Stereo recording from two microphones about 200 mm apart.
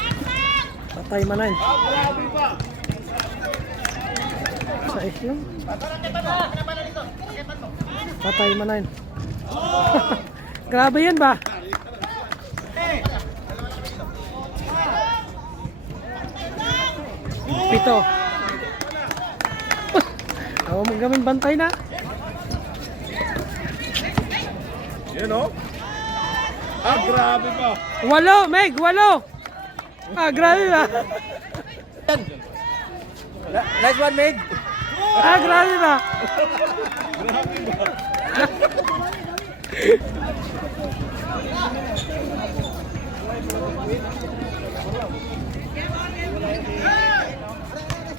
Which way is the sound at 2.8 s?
50° right (ahead or behind).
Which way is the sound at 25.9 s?
35° right (ahead or behind).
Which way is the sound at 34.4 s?
40° right (ahead or behind).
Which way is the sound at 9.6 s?
35° right (ahead or behind).